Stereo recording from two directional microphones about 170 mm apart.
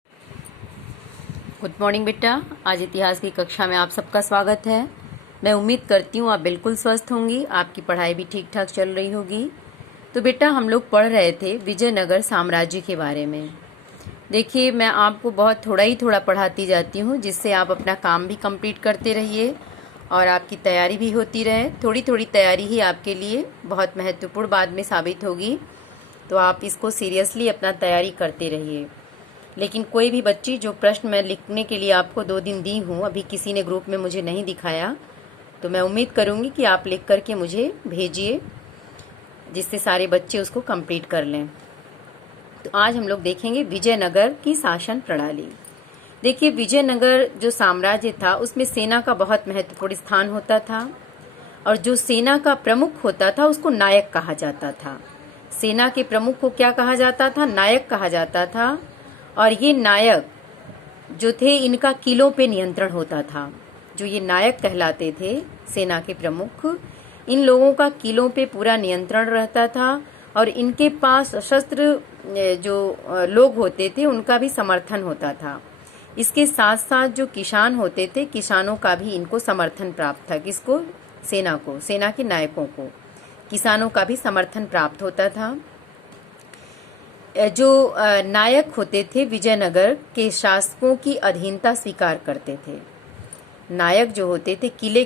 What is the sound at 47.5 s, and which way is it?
Speech, 10° left (ahead or behind).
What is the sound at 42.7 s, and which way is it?
A woman's voice, 5° left (ahead or behind).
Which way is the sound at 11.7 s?
20° left (ahead or behind).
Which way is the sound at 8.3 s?
20° left (ahead or behind).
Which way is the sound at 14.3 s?
20° left (ahead or behind).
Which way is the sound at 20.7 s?
5° left (ahead or behind).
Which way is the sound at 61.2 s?
10° left (ahead or behind).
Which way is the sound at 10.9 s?
5° right (ahead or behind).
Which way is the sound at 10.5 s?
20° left (ahead or behind).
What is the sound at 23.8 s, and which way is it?
A woman's voice, centre (ahead or behind).